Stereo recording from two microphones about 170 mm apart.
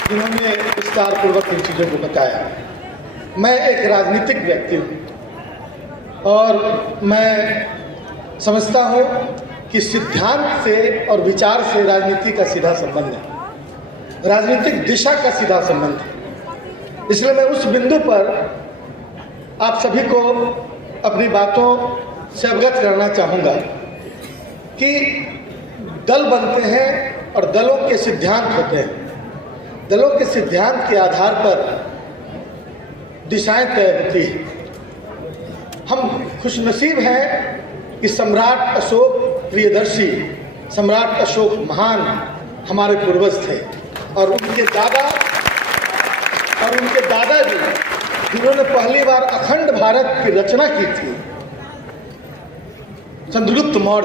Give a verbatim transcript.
जिन्होंने विस्तार पूर्वक इन चीज़ों को बताया। मैं एक राजनीतिक व्यक्ति हूँ और मैं समझता हूँ कि सिद्धांत से और विचार से राजनीति का सीधा संबंध है, राजनीतिक दिशा का सीधा संबंध है। इसलिए मैं उस बिंदु पर आप सभी को अपनी बातों से अवगत करना चाहूँगा कि दल बनते हैं और दलों के सिद्धांत होते हैं। दलों के सिद्धांत के आधार पर दिशाएं तय होती हैं। हम खुशनसीब हैं कि सम्राट अशोक प्रियदर्शी, सम्राट अशोक महान हमारे पूर्वज थे और उनके दादा और उनके दादाजी जिन्होंने पहली बार अखंड भारत की रचना की थी, चंद्रगुप्त मौर्य।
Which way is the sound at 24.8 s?
30° right (ahead or behind).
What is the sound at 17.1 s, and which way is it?
A man's voice, 30° right (ahead or behind).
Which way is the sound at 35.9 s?
30° right (ahead or behind).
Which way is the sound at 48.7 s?
30° right (ahead or behind).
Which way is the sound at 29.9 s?
30° right (ahead or behind).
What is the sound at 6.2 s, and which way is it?
A man's voice, 30° right (ahead or behind).